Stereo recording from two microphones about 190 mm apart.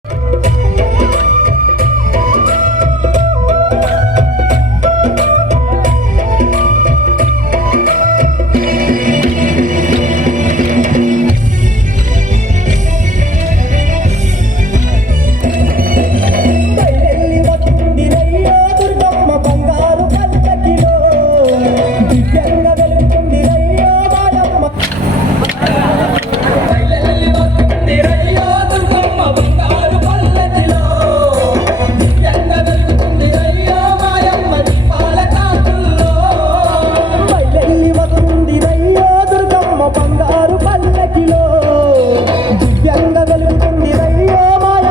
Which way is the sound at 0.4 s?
40° right (ahead or behind).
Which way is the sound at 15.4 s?
50° right (ahead or behind).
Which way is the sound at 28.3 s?
25° right (ahead or behind).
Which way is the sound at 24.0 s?
45° right (ahead or behind).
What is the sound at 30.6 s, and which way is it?
Music, 20° right (ahead or behind).